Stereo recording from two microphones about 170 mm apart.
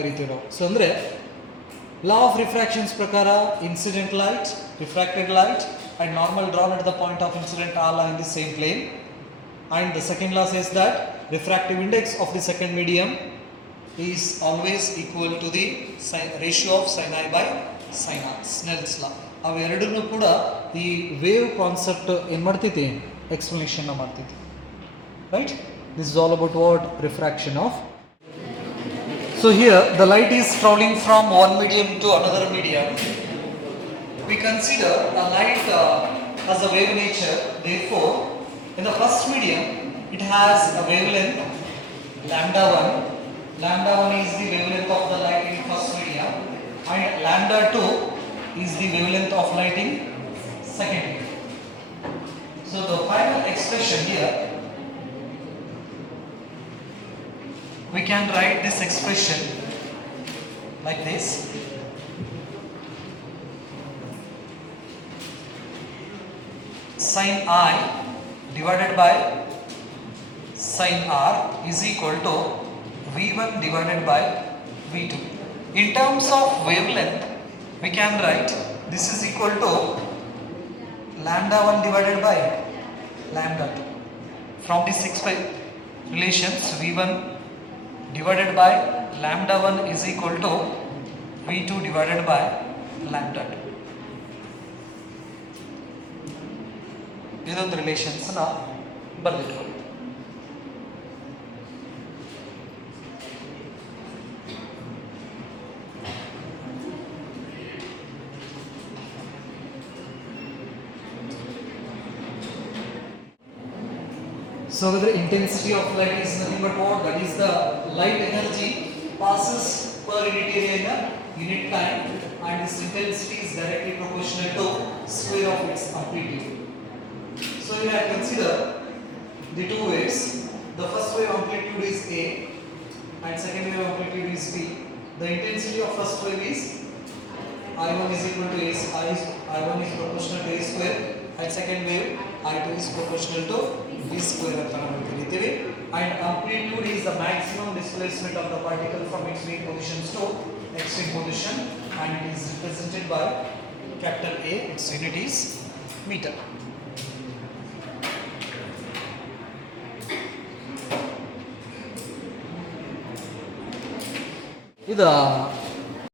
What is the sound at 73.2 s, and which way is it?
A woman's voice, 15° left (ahead or behind).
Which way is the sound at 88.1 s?
10° left (ahead or behind).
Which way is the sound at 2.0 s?
45° left (ahead or behind).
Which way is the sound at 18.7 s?
50° left (ahead or behind).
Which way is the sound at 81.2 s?
20° left (ahead or behind).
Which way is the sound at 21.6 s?
30° left (ahead or behind).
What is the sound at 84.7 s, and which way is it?
A woman's voice, 10° left (ahead or behind).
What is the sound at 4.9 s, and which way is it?
A man's voice, 45° left (ahead or behind).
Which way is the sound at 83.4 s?
20° left (ahead or behind).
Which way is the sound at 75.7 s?
10° left (ahead or behind).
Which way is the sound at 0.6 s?
40° left (ahead or behind).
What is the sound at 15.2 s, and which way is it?
A man's voice, 50° left (ahead or behind).